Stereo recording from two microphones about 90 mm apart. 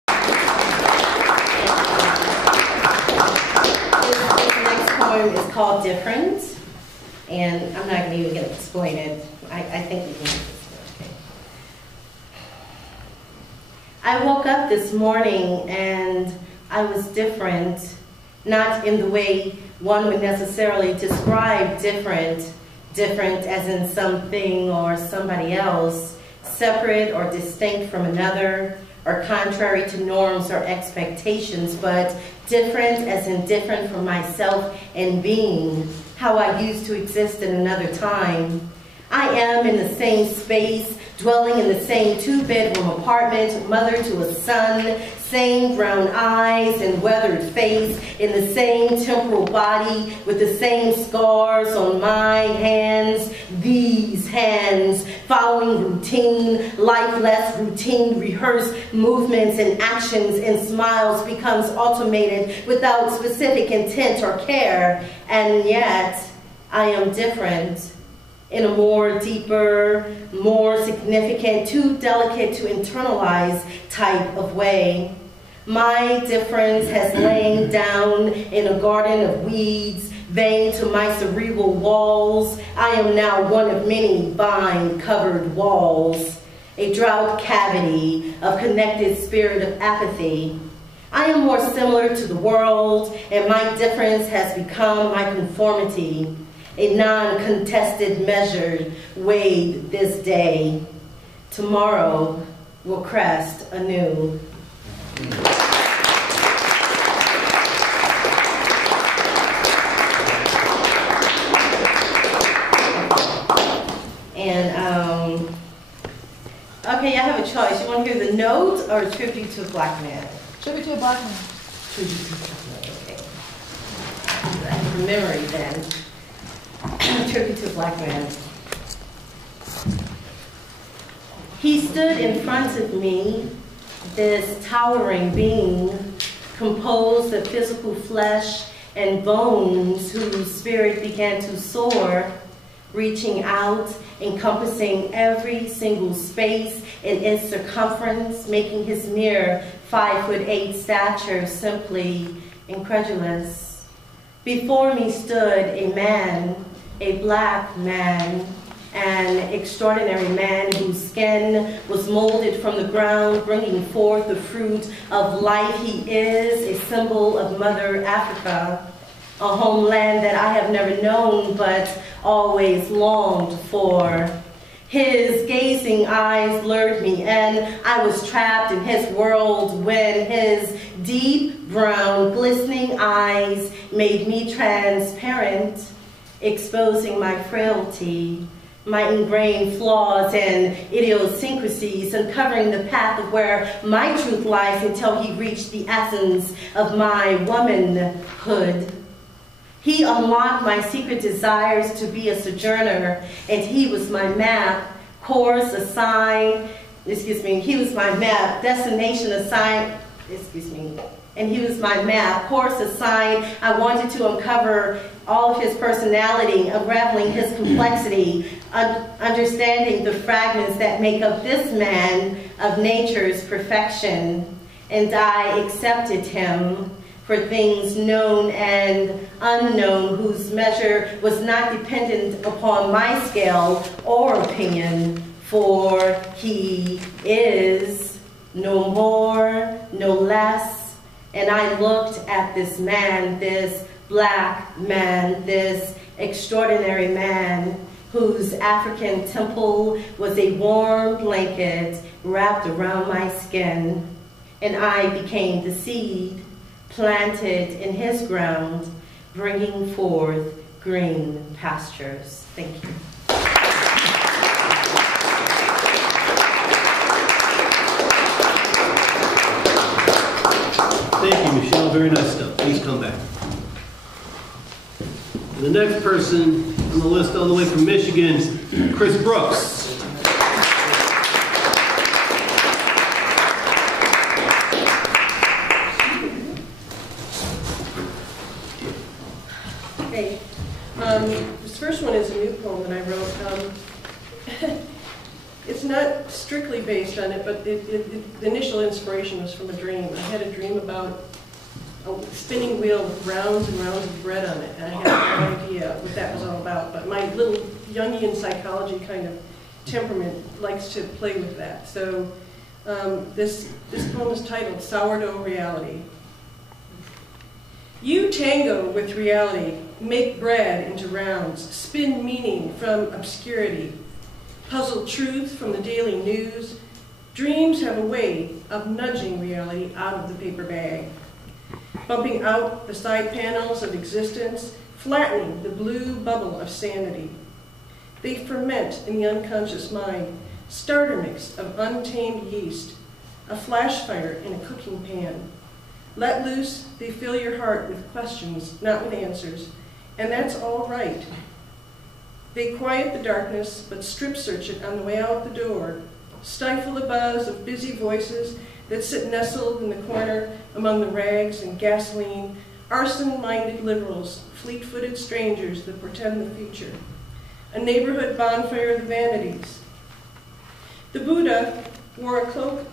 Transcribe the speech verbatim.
This next poem is called Different, and I'm not even going to explain it. I, I think you can do this. Okay. I woke up this morning and I was different, not in the way one would necessarily describe different, different as in something or somebody else, separate or distinct from another, or contrary to norms or expectations, but different as in different from myself and being, how I used to exist in another time. I am in the same space, dwelling in the same two-bedroom apartment, mother to a son, same brown eyes and weathered face, in the same temporal body, with the same scars on my hands, these hands, following routine, lifeless routine, rehearsed movements and actions and smiles becomes automated without specific intent or care, and yet I am different. In a more deeper, more significant, too delicate to internalize type of way. My difference has lain down in a garden of weeds, vain to my cerebral walls. I am now one of many vine-covered walls, a drought cavity of connected spirit of apathy. I am more similar to the world, and my difference has become my conformity. A non-contested measure weighed this day. Tomorrow will crest anew. And, um, okay, I have a choice. You want to hear the note or a tribute to a black man? Tribute to a black man. Tribute to a black man, okay. I have a memory then. Tribute to a black man. He stood in front of me, this towering being, composed of physical flesh and bones, whose spirit began to soar, reaching out, encompassing every single space in its circumference, making his mere five foot eight stature simply incredulous. Before me stood a man, a black man, an extraordinary man whose skin was molded from the ground, bringing forth the fruit of life. He is a symbol of Mother Africa, a homeland that I have never known but always longed for. His gazing eyes lured me in. I was trapped in his world when his deep brown glistening eyes made me transparent, exposing my frailty, my ingrained flaws and idiosyncrasies, uncovering the path of where my truth lies until he reached the essence of my womanhood. He unlocked my secret desires to be a sojourner, and he was my map, course assigned, excuse me, he was my map, destination assigned, excuse me, and he was my map, course assigned. I wanted to uncover all of his personality, unraveling his complexity, un understanding the fragments that make up this man of nature's perfection. And I accepted him for things known and unknown, whose measure was not dependent upon my scale or opinion, for he is no more, no less. And I looked at this man, this black man, this extraordinary man, whose African temple was a warm blanket wrapped around my skin. And I became the seed planted in his ground, bringing forth green pastures. Thank you. Thank you, Michelle. Very nice stuff. Please come back. The next person on the list, all the way from Michigan, Chris Brooks. Hey, um, this first one is a new poem that I wrote. Um, it's not strictly based on it, but it, it, it, the initial inspiration was from a dream. I had a dream about a spinning wheel with rounds and rounds of bread on it, and I had no idea what that was all about. But my little Jungian psychology kind of temperament likes to play with that. So um, this, this poem is titled Sourdough Reality. You tango with reality, make bread into rounds, spin meaning from obscurity, puzzle truth from the daily news. Dreams have a way of nudging reality out of the paper bag, bumping out the side panels of existence, flattening the blue bubble of sanity. They ferment in the unconscious mind, starter mix of untamed yeast, a flash fire in a cooking pan. Let loose, they fill your heart with questions, not with answers, and that's all right. They quiet the darkness, but strip search it on the way out the door, stifle the buzz of busy voices that sit nestled in the corner among the rags and gasoline, arson-minded liberals, fleet-footed strangers that portend the future, a neighborhood bonfire of the vanities. The Buddha wore a cloak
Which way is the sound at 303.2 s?
Centre (ahead or behind).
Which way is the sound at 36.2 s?
Centre (ahead or behind).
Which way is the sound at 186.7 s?
Centre (ahead or behind).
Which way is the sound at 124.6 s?
Centre (ahead or behind).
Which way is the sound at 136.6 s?
Centre (ahead or behind).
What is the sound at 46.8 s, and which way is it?
A woman's voice, centre (ahead or behind).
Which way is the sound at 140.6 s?
Centre (ahead or behind).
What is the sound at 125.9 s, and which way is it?
Speech, 50° right (ahead or behind).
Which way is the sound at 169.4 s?
Centre (ahead or behind).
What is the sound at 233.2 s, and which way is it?
Speech, centre (ahead or behind).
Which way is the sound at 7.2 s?
Centre (ahead or behind).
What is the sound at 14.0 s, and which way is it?
A woman's voice, centre (ahead or behind).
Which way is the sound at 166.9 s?
5° right (ahead or behind).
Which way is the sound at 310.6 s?
Centre (ahead or behind).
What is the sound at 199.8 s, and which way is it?
Speech, centre (ahead or behind).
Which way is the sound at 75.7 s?
Centre (ahead or behind).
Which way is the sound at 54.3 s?
Centre (ahead or behind).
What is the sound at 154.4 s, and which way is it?
A woman's voice, centre (ahead or behind).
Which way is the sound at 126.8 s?
Centre (ahead or behind).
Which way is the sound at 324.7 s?
5° right (ahead or behind).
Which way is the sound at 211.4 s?
Centre (ahead or behind).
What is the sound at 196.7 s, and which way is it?
Speech, centre (ahead or behind).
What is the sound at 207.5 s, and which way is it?
Speech, centre (ahead or behind).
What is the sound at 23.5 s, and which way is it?
A woman's voice, centre (ahead or behind).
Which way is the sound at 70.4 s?
5° right (ahead or behind).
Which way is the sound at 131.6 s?
Centre (ahead or behind).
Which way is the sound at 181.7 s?
Centre (ahead or behind).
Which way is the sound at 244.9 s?
Centre (ahead or behind).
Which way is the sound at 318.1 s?
Centre (ahead or behind).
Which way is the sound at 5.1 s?
Centre (ahead or behind).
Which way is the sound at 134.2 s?
Centre (ahead or behind).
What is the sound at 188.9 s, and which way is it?
Speech, centre (ahead or behind).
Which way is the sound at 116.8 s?
Centre (ahead or behind).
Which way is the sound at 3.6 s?
50° right (ahead or behind).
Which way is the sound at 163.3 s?
Centre (ahead or behind).